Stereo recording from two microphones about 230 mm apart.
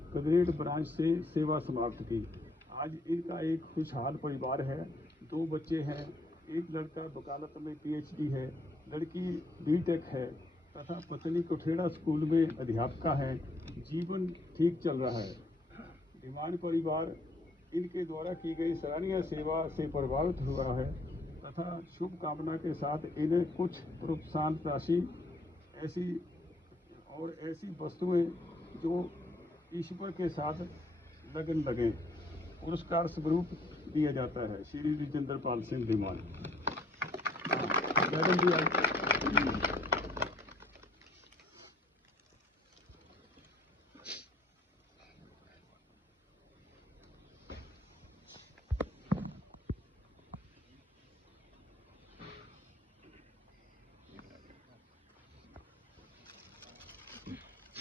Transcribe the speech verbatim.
कनेड branch से सेवा समाप्त की। आज इनका एक खुशहाल परिवार है, दो बच्चे हैं, एक लड़का वकालत में पीएचडी है, लड़की बीटेक है तथा पत्नी कोठेड़ा स्कूल में अध्यापिका है। जीवन ठीक चल रहा है। धीमान परिवार इनके द्वारा की गई सराहनीय सेवा से प्रभावित हुआ है तथा शुभकामना के साथ इन्हें कुछ प्रोत्साहन राशि ऐसी और ऐसी वस्तुएं जो ईश्वर के साथ लगन लगे पुरस्कार स्वरूप दिया जाता है। श्री विजेंद्र पाल सिंह धीमान। मैडम जी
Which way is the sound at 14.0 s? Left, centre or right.
Centre.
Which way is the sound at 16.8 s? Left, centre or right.
Centre.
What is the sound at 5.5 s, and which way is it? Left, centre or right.
Speech, centre.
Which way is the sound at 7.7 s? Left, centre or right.
Centre.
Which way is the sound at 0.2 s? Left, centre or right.
Centre.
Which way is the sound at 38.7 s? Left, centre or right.
Centre.